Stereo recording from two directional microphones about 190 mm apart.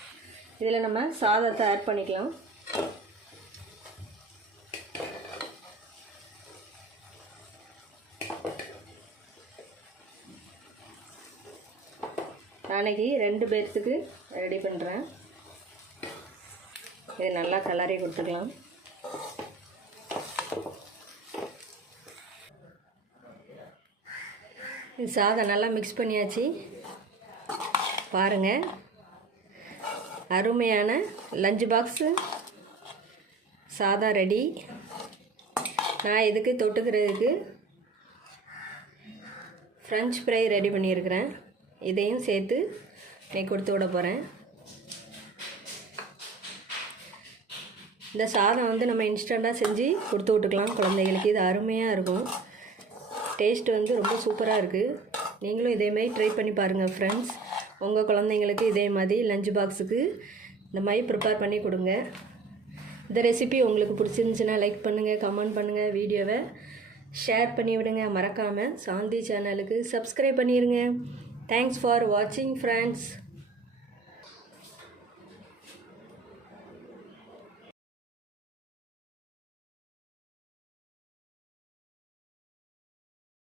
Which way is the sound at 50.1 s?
35° right (ahead or behind).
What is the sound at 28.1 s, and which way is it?
Speech, 50° right (ahead or behind).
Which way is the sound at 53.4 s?
40° right (ahead or behind).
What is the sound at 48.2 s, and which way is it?
Speech, 45° right (ahead or behind).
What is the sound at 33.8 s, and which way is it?
Speech, 50° right (ahead or behind).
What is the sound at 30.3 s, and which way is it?
Speech, 45° right (ahead or behind).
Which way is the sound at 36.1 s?
50° right (ahead or behind).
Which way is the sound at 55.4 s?
45° right (ahead or behind).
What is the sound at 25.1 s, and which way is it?
Speech, 50° right (ahead or behind).